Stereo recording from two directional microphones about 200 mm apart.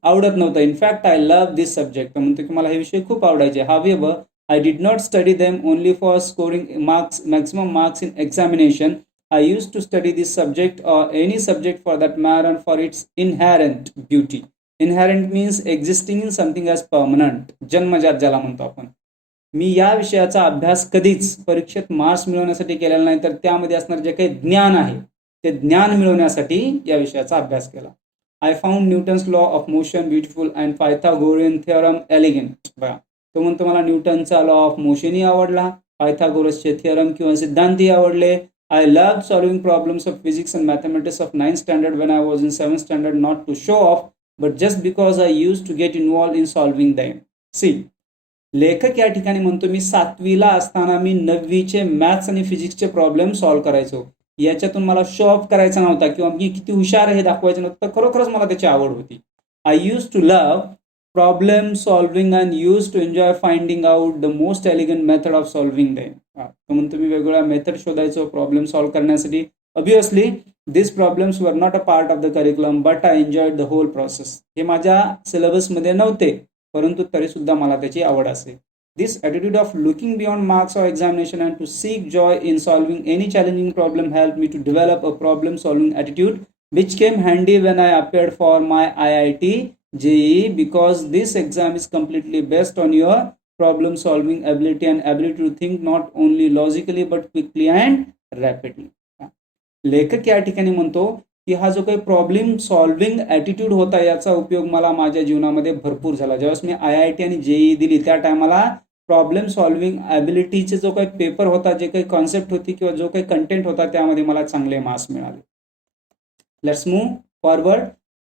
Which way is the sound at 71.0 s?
35° right (ahead or behind).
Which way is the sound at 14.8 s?
35° right (ahead or behind).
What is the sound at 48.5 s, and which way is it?
Speech, 40° right (ahead or behind).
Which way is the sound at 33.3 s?
35° right (ahead or behind).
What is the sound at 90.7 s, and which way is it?
Speech, 35° right (ahead or behind).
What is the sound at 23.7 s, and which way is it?
Speech, 35° right (ahead or behind).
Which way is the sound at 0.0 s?
35° right (ahead or behind).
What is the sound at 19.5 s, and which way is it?
A man's voice, 40° right (ahead or behind).